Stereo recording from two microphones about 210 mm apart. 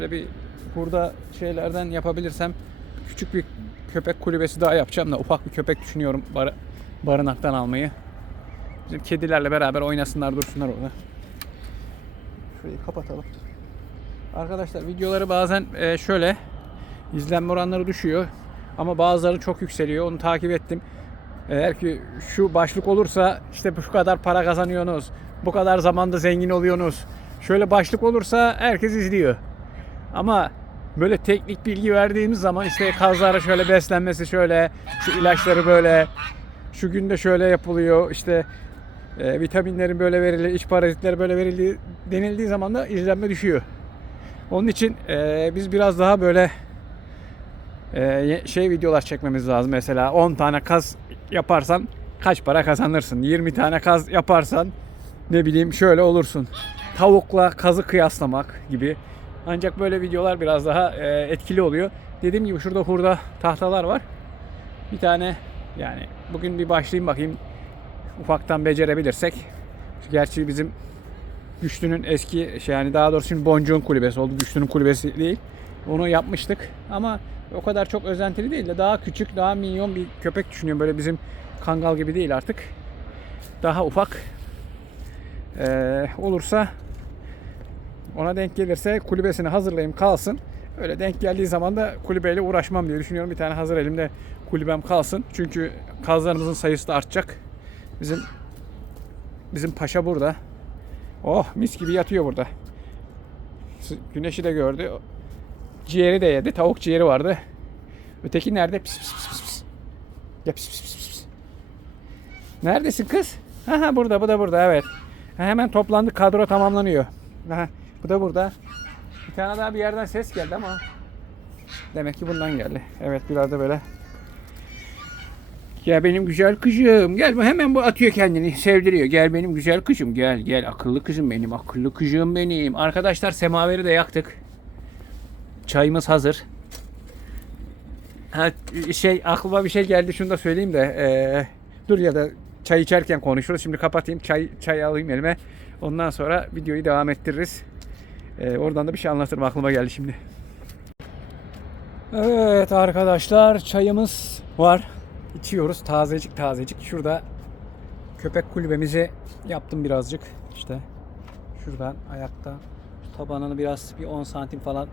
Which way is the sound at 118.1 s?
10° right (ahead or behind).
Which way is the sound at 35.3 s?
5° left (ahead or behind).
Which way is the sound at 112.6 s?
20° right (ahead or behind).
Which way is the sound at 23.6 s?
10° right (ahead or behind).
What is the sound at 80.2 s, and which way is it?
Speech, 5° right (ahead or behind).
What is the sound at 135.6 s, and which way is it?
Speech, 15° right (ahead or behind).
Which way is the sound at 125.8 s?
10° right (ahead or behind).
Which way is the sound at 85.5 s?
10° right (ahead or behind).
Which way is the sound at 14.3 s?
20° right (ahead or behind).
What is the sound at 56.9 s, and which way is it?
Speech, 10° right (ahead or behind).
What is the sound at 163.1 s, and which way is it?
Speech, centre (ahead or behind).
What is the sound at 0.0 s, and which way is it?
Speech, 15° right (ahead or behind).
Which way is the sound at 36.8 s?
5° left (ahead or behind).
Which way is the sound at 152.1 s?
15° left (ahead or behind).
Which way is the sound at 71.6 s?
Centre (ahead or behind).